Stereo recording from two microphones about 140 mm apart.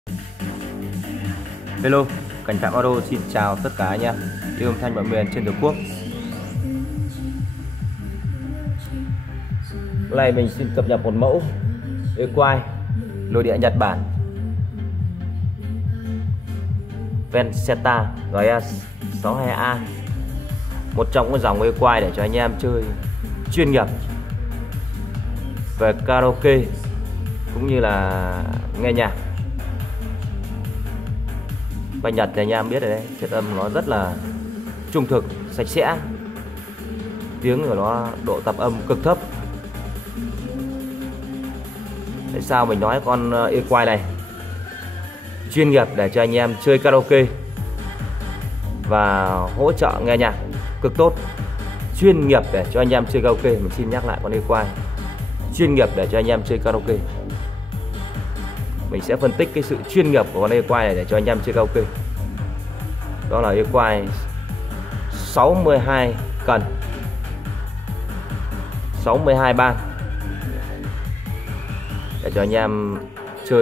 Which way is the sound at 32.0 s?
5° right (ahead or behind).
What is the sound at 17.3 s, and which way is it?
Speech, 10° right (ahead or behind).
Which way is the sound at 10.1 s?
20° left (ahead or behind).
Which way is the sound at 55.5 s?
15° right (ahead or behind).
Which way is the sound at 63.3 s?
10° right (ahead or behind).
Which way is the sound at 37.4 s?
10° right (ahead or behind).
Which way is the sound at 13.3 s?
15° right (ahead or behind).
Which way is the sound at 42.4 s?
10° right (ahead or behind).